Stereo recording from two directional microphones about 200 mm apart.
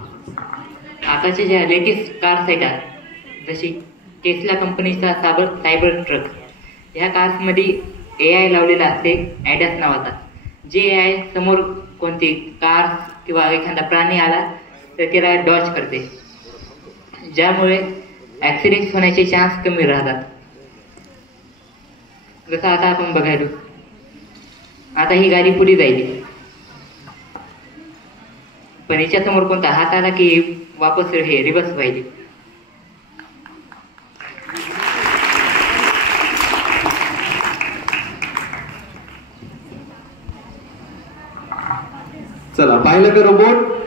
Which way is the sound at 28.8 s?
50° left (ahead or behind).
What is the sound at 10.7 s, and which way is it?
A woman's voice, 55° left (ahead or behind).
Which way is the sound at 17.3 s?
50° left (ahead or behind).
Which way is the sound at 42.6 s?
55° left (ahead or behind).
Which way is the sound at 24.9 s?
50° left (ahead or behind).